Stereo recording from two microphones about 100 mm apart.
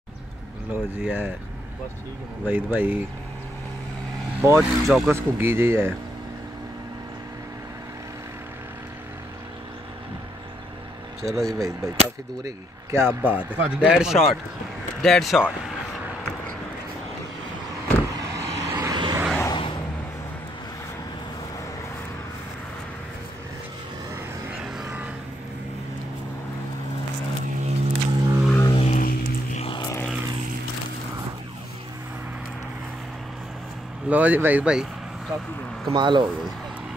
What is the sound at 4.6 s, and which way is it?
Speech, centre (ahead or behind).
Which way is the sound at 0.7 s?
20° right (ahead or behind).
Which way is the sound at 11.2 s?
35° right (ahead or behind).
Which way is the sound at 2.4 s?
20° right (ahead or behind).